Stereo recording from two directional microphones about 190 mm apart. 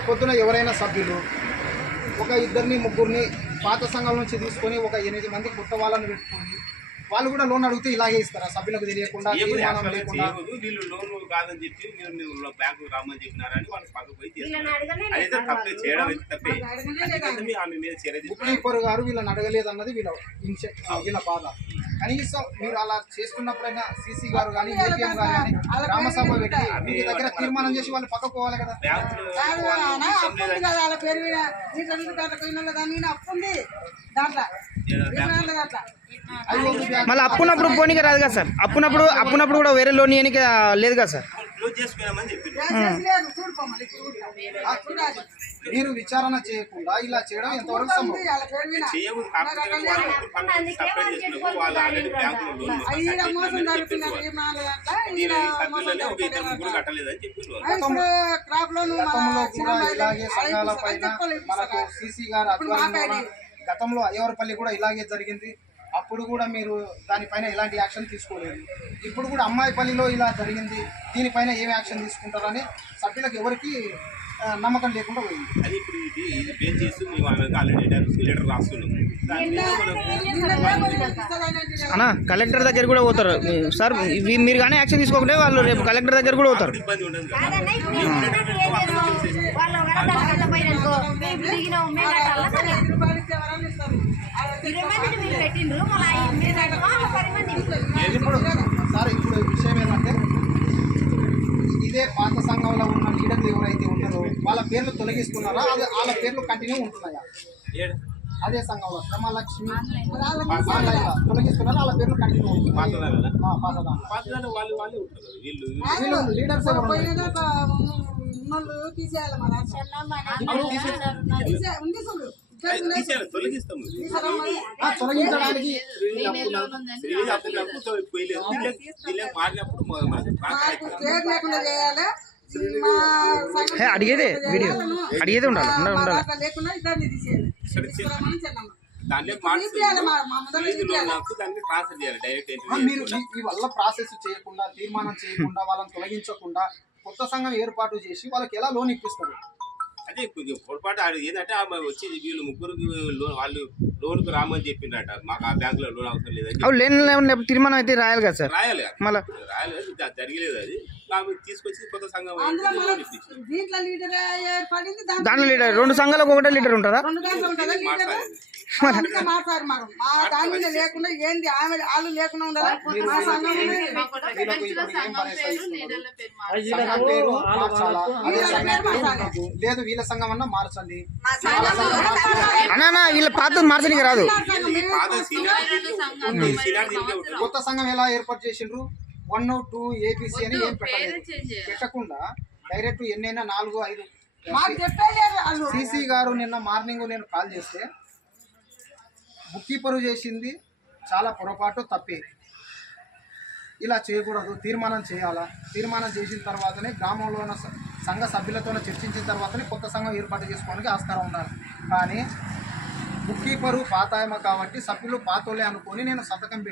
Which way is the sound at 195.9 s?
15° right (ahead or behind).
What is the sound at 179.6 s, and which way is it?
Speech, centre (ahead or behind).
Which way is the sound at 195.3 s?
35° left (ahead or behind).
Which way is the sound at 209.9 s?
10° right (ahead or behind).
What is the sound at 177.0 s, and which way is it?
A man's voice, 50° right (ahead or behind).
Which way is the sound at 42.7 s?
25° left (ahead or behind).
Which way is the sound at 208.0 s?
10° right (ahead or behind).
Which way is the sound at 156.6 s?
15° left (ahead or behind).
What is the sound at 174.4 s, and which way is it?
Speech, centre (ahead or behind).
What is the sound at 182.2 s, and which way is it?
A woman's voice, 15° left (ahead or behind).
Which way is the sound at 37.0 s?
25° left (ahead or behind).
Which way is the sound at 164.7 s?
25° left (ahead or behind).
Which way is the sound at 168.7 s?
15° left (ahead or behind).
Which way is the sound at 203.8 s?
10° right (ahead or behind).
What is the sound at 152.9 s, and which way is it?
A man's voice, centre (ahead or behind).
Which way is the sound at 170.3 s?
15° left (ahead or behind).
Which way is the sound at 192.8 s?
Centre (ahead or behind).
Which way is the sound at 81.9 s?
30° left (ahead or behind).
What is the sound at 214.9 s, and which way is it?
A man's voice, 5° right (ahead or behind).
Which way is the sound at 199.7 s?
15° right (ahead or behind).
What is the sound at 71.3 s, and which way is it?
A man's voice, centre (ahead or behind).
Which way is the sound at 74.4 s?
Centre (ahead or behind).